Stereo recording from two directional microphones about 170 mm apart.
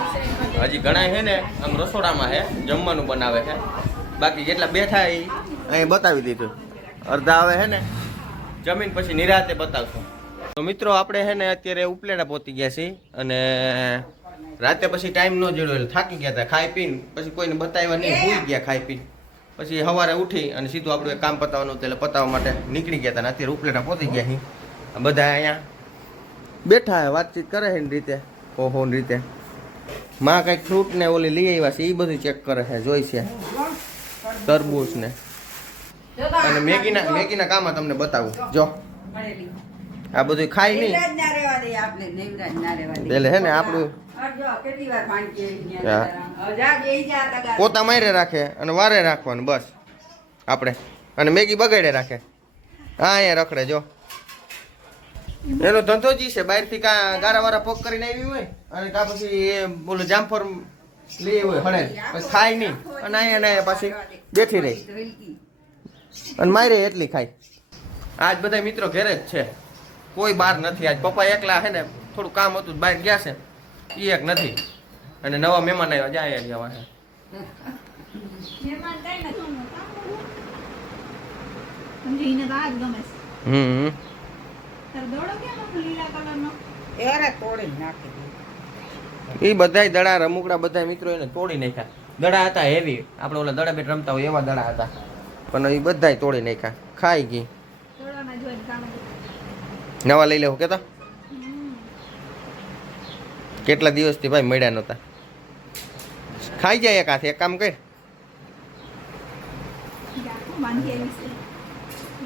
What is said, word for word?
હજી ઘણા છે ને આમ રસોડામાં છે જમવાનું બનાવે છે, બાકી જેટલા બેઠા એ અહીં બતાવી દીધું. અડધા આવે છે ને જમીન પછી નિરાતે બતાવશું. તો મિત્રો આપણે છે ને અત્યારે ઉપલેટા પહોંચી ગયા છીએ અને રાતે પછી ટાઈમ ન જોયો, થાકી ગયા હતા ખાઈ પીને, પછી કોઈને બતાવ્યા નહીં, ભૂલી ગયા ખાઈ પીને. પછી સવારે ઉઠી અને સીધું આપણું કામ પતાવવાનું એટલે પતાવવા માટે નીકળી ગયા હતા. અત્યારે ઉપલેટા પહોંચી ગયા છીએ. બધા અહીંયા બેઠા વાતચીત કરે છે ને રીતે ઓહો રીતે. માં કંઈક ફ્રૂટ ને ઓલી લઈ આવ્યા છે એ બધું ચેક કરે છે, જોઈ છે તરબૂચ ને. અને મેગીના મેગીના કામમાં તમને બતાવું, જો આ બધું ખાઈ નહીં એટલે હે ને આપણું પોતા મારે રાખે અને વારે રાખવાનું બસ આપણે. અને મેગી બગાડે રાખે. હા અહીંયા રખડે જો, એનો ધંધો જ છે. બહારથી કા ગારા વારા પોક કરીને આવી હોય અને કા પછી એ બોલો જામફળ લઈ હોય હળે પછી ખાય નહીં અને અહીંયા પાછી બેઠી રહી અને મારે એટલી ખાય. આજ બધા મિત્રો ઘરે જ છે, કોઈ બહાર નથી. આજ પપ્પા એકલા છે ને થોડું કામ હતું બહાર ગયા છે, એ એક નથી. અને નવા મહેમાન આવ્યા જાય જવા છે. હમ એ બધા દડા રમુકડા બધા મિત્રો એને તોડી નાખ્યા. દડા હતા હેવી, આપણે ઓલા દડા બેટ રમતા હોય એવા દડા હતા, પણ એ બધા તોડી નાખ્યા. ખાઈ ગઈ. નવા લઈ લેવું કેતા કેટલા દિવસથી ભાઈ મળ્યા નહોતા. ખાઈ જાય એક હાથે. એક કામ કર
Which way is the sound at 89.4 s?
10° left (ahead or behind).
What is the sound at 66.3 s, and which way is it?
Speech, 15° right (ahead or behind).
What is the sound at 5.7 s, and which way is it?
Speech, 45° right (ahead or behind).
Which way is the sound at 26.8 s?
30° left (ahead or behind).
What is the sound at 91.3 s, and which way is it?
Speech, 5° right (ahead or behind).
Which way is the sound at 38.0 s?
15° right (ahead or behind).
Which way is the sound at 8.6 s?
5° left (ahead or behind).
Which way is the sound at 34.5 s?
5° right (ahead or behind).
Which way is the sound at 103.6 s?
Centre (ahead or behind).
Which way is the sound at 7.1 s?
10° right (ahead or behind).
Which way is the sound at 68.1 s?
15° left (ahead or behind).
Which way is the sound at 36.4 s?
10° left (ahead or behind).